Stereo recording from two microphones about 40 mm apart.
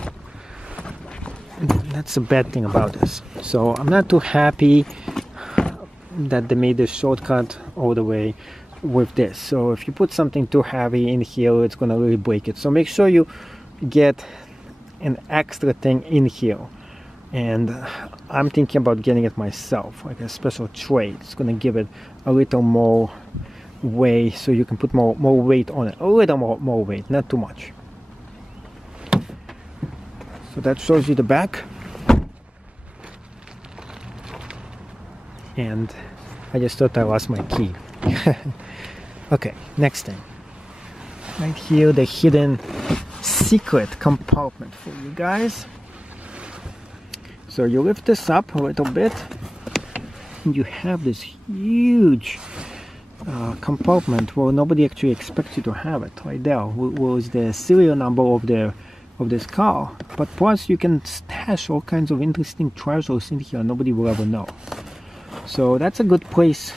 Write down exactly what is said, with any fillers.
That's the bad thing about this. So I'm not too happy that they made this shortcut all the way with this. So if you put something too heavy in here, it's gonna really break it. So make sure you get an extra thing in here. And I'm thinking about getting it myself, like a special tray. It's gonna give it a little more weight, so you can put more more weight on it. A little more, more weight, not too much. So that shows you the back. And I just thought I lost my key. Okay, next thing. Right here, the hidden secret compartment for you guys. So you lift this up a little bit, and you have this huge uh, compartment where nobody actually expects you to have it. Right there was the serial number of the of this car, but plus you can stash all kinds of interesting treasures in here. Nobody will ever know. So that's a good place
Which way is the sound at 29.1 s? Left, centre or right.
Centre.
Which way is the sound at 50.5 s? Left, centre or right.
Centre.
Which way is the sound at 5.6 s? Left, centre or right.
Left.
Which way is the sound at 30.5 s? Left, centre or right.
Centre.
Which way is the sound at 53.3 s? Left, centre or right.
Centre.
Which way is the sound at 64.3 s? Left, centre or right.
Centre.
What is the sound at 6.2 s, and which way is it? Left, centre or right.
Speech, right.